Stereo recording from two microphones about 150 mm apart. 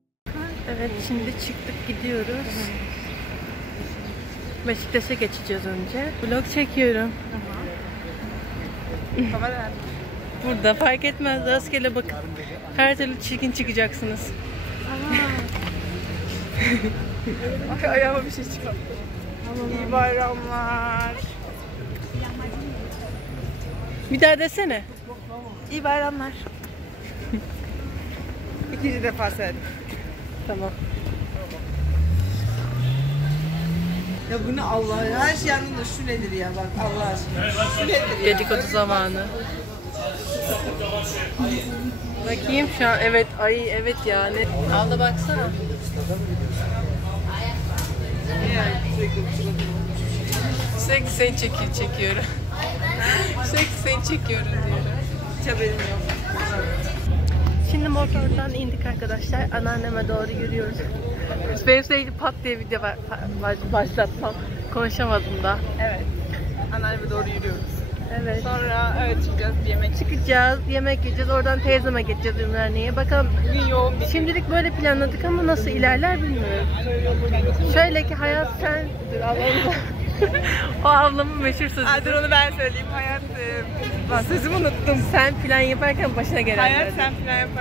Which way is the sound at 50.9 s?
40° left (ahead or behind).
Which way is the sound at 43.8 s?
30° left (ahead or behind).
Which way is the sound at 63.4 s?
15° left (ahead or behind).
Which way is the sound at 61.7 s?
25° left (ahead or behind).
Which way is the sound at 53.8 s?
30° left (ahead or behind).